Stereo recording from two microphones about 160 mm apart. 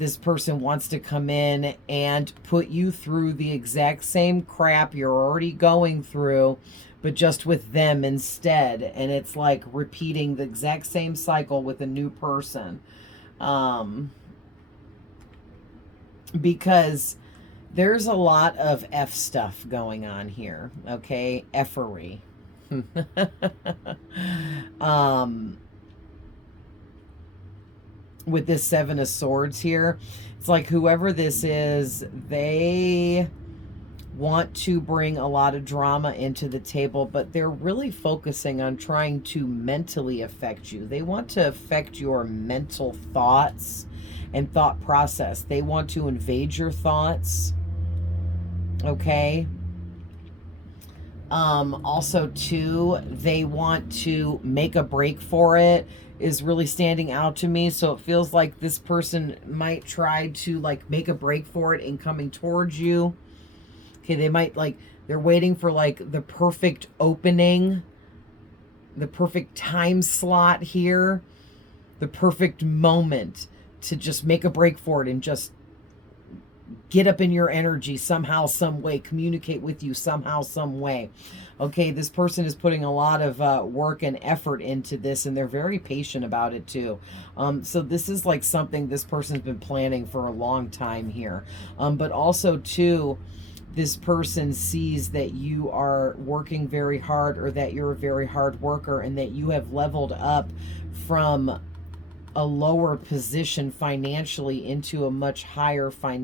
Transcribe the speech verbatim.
this person wants to come in and put you through the exact same crap you're already going through, but just with them instead. And it's like repeating the exact same cycle with a new person. Um, because there's a lot of F stuff going on here. Okay. Effery. um, with this Seven of Swords here, it's like whoever this is, they want to bring a lot of drama into the table, but they're really focusing on trying to mentally affect you. They want to affect your mental thoughts and thought process. They want to invade your thoughts. Okay. Um, also too, they want to make a break for it, is really standing out to me. So it feels like this person might try to like make a break for it in coming towards you. Okay, they might like, they're waiting for like the perfect opening, the perfect time slot here, the perfect moment to just make a break for it and just get up in your energy somehow, some way, communicate with you somehow, some way. Okay, this person is putting a lot of uh, work and effort into this, and they're very patient about it too. Um, so this is like something this person's been planning for a long time here. Um, but also too, this person sees that you are working very hard, or that you're a very hard worker, and that you have leveled up from a lower position financially into a much higher financial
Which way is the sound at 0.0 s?
45° left (ahead or behind).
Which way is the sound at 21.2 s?
45° left (ahead or behind).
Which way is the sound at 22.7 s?
60° left (ahead or behind).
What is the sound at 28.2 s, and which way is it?
Speech, 45° left (ahead or behind).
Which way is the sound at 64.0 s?
50° left (ahead or behind).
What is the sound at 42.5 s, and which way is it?
Speech, 50° left (ahead or behind).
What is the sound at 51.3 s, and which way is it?
Speech, 50° left (ahead or behind).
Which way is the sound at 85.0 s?
45° left (ahead or behind).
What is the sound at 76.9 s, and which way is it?
Speech, 50° left (ahead or behind).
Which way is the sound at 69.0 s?
55° left (ahead or behind).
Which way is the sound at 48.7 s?
45° left (ahead or behind).